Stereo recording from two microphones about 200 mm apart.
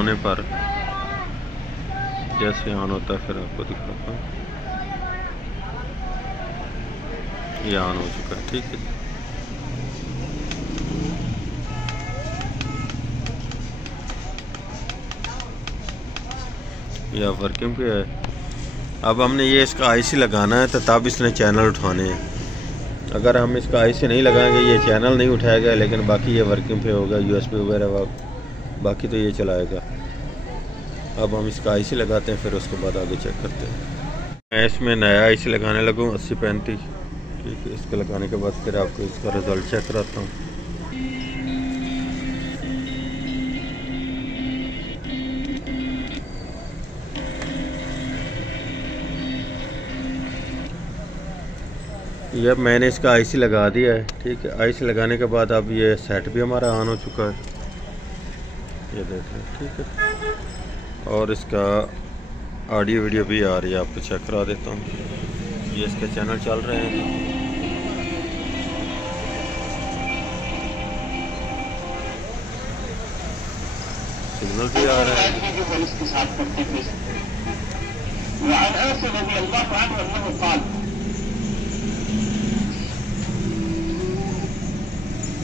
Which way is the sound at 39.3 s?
5° left (ahead or behind).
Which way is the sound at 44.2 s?
65° left (ahead or behind).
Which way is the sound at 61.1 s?
5° left (ahead or behind).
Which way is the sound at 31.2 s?
5° left (ahead or behind).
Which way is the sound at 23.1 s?
5° right (ahead or behind).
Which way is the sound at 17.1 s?
Centre (ahead or behind).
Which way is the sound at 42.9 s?
70° left (ahead or behind).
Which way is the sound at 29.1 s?
Centre (ahead or behind).